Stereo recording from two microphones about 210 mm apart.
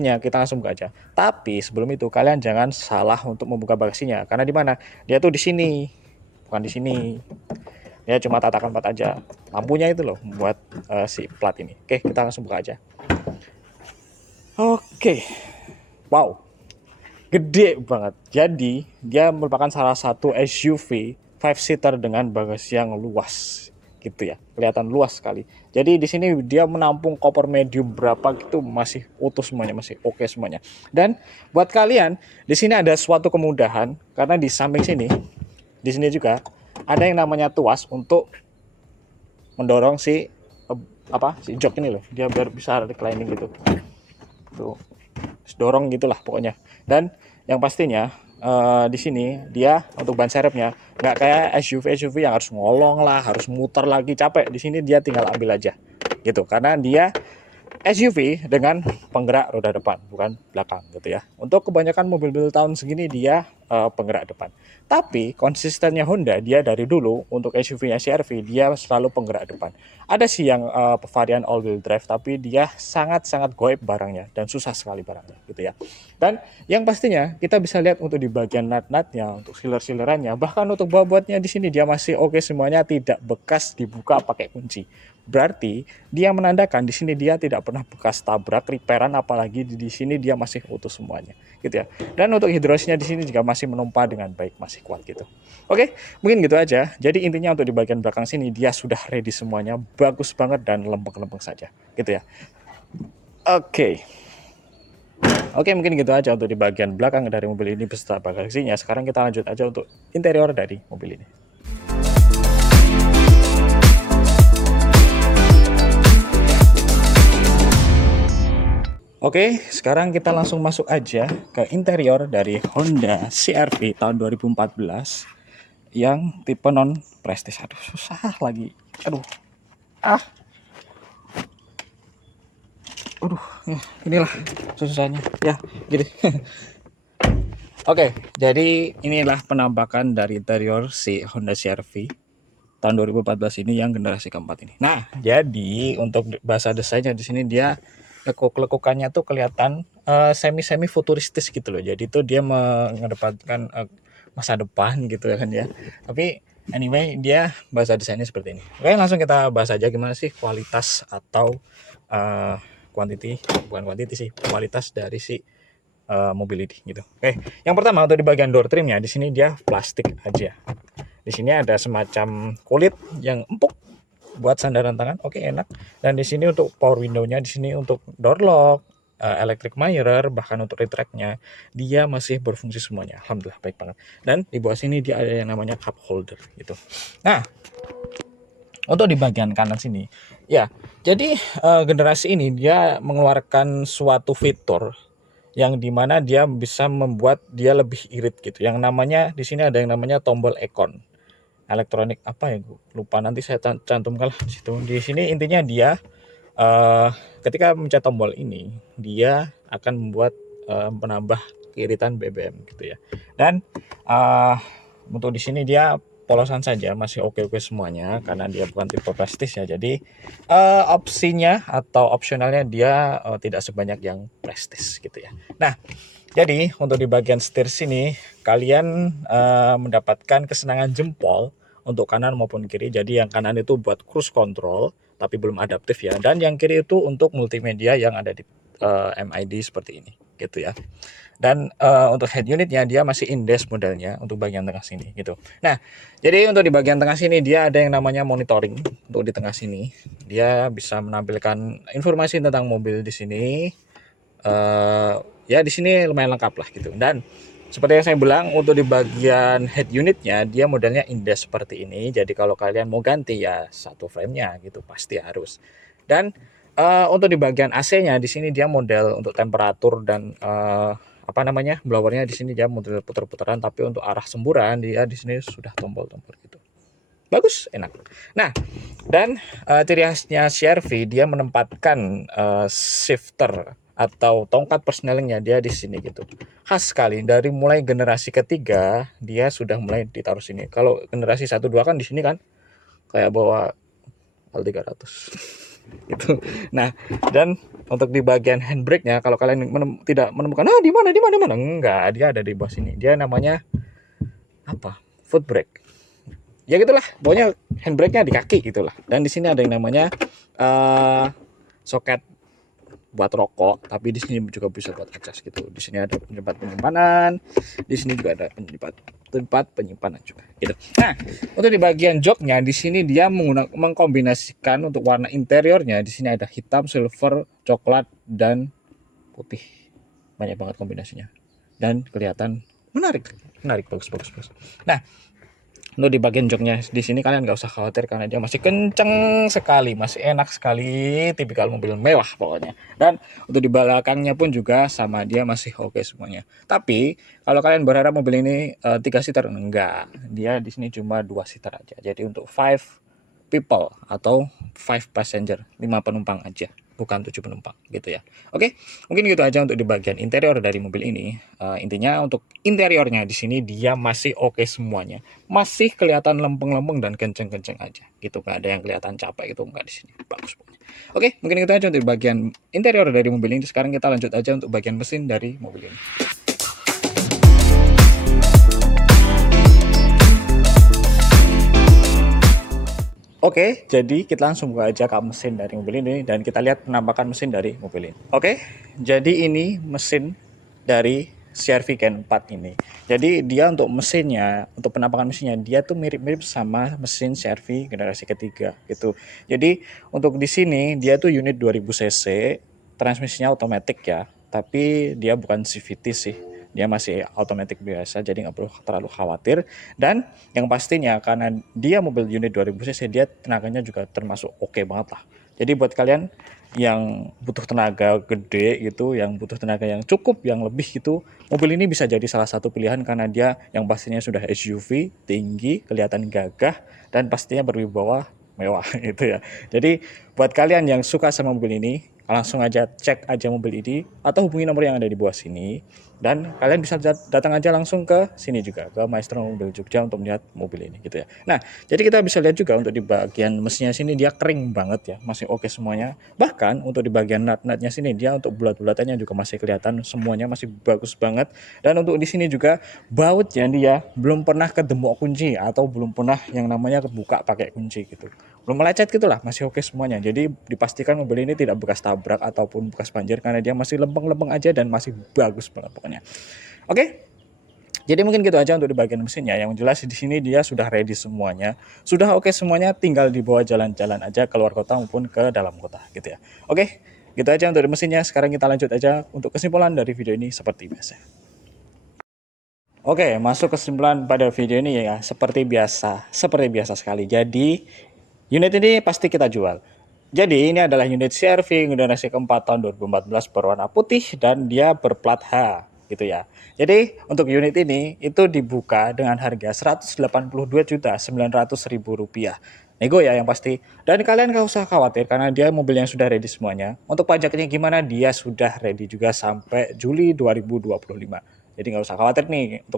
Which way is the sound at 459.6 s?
60° right (ahead or behind).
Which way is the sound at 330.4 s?
45° right (ahead or behind).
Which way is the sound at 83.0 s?
35° right (ahead or behind).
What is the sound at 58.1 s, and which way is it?
Speech, 40° right (ahead or behind).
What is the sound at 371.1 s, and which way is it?
Speech, 55° right (ahead or behind).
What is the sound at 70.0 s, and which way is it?
Speech, 25° right (ahead or behind).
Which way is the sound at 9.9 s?
60° right (ahead or behind).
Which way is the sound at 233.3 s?
35° right (ahead or behind).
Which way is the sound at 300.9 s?
20° right (ahead or behind).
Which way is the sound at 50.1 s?
45° right (ahead or behind).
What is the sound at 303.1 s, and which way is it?
Speech, 45° right (ahead or behind).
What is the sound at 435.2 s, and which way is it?
Speech, 40° right (ahead or behind).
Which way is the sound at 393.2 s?
50° right (ahead or behind).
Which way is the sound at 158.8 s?
35° right (ahead or behind).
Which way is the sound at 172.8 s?
30° right (ahead or behind).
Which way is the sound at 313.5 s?
50° right (ahead or behind).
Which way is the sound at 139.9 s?
40° right (ahead or behind).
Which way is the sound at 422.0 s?
75° right (ahead or behind).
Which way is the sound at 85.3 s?
35° right (ahead or behind).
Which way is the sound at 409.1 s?
60° right (ahead or behind).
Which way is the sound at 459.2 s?
70° right (ahead or behind).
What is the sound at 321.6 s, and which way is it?
Speech, 55° right (ahead or behind).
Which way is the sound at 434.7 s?
60° right (ahead or behind).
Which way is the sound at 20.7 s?
50° right (ahead or behind).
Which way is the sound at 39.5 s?
35° right (ahead or behind).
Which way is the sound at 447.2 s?
75° right (ahead or behind).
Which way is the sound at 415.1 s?
50° right (ahead or behind).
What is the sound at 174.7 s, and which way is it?
Speech, 30° right (ahead or behind).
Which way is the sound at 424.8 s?
50° right (ahead or behind).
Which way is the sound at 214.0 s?
45° right (ahead or behind).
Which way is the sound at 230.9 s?
40° right (ahead or behind).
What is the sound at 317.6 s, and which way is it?
Speech, 60° right (ahead or behind).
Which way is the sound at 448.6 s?
65° right (ahead or behind).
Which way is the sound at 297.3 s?
40° right (ahead or behind).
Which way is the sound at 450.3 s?
65° right (ahead or behind).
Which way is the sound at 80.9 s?
35° right (ahead or behind).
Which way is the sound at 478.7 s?
60° right (ahead or behind).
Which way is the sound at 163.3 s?
35° right (ahead or behind).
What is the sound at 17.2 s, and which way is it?
A man's voice, 30° right (ahead or behind).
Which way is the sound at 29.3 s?
40° right (ahead or behind).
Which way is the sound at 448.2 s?
40° right (ahead or behind).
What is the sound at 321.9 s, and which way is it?
Speech, 35° right (ahead or behind).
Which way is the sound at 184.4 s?
30° right (ahead or behind).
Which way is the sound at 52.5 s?
35° right (ahead or behind).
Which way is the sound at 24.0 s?
50° right (ahead or behind).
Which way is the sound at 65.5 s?
35° right (ahead or behind).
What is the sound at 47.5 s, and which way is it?
Speech, 35° right (ahead or behind).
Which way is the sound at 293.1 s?
55° right (ahead or behind).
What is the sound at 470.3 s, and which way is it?
Speech, 55° right (ahead or behind).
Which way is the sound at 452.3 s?
40° right (ahead or behind).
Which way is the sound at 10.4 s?
45° right (ahead or behind).